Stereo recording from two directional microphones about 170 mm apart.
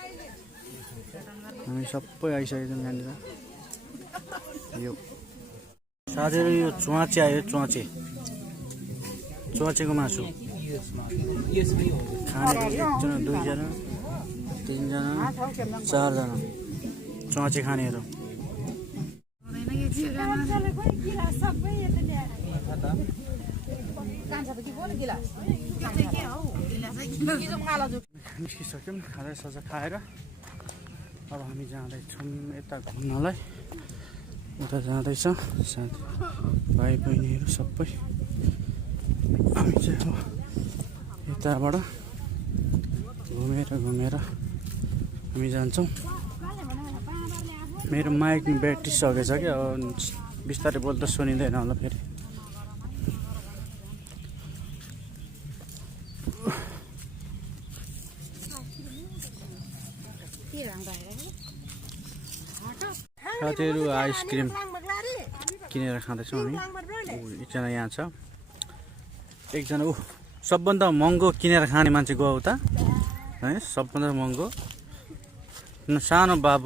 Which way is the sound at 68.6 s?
5° right (ahead or behind).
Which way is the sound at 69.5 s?
40° right (ahead or behind).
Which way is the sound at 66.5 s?
10° left (ahead or behind).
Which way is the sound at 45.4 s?
50° right (ahead or behind).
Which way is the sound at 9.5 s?
10° right (ahead or behind).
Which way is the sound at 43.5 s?
35° right (ahead or behind).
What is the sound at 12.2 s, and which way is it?
Speech, 15° right (ahead or behind).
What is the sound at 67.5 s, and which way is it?
Speech, centre (ahead or behind).